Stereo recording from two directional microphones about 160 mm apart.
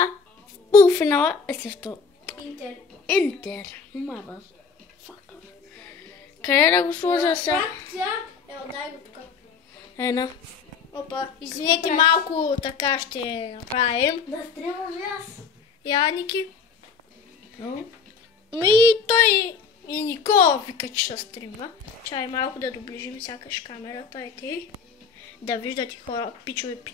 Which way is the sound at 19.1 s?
15° left (ahead or behind).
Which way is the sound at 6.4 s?
15° left (ahead or behind).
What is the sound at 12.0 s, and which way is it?
A woman's voice, 35° left (ahead or behind).